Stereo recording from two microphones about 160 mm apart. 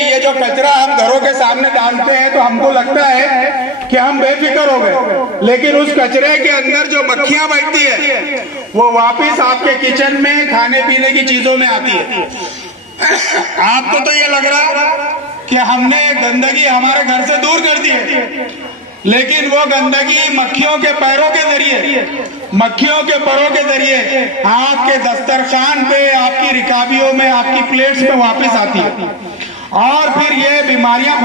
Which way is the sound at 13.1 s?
50° right (ahead or behind).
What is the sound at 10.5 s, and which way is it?
A man's voice, 25° right (ahead or behind).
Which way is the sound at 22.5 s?
35° right (ahead or behind).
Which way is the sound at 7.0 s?
25° right (ahead or behind).